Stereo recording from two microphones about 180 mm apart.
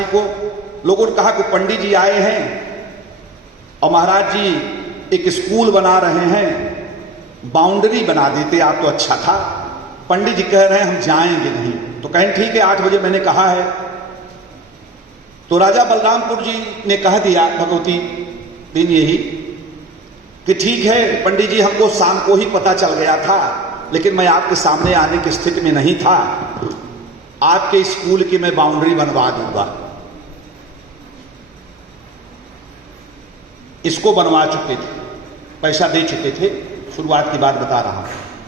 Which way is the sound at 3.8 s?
40° right (ahead or behind).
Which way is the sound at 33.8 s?
35° right (ahead or behind).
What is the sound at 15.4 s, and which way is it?
A man's voice, 40° right (ahead or behind).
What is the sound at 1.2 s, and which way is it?
A man's voice, 40° right (ahead or behind).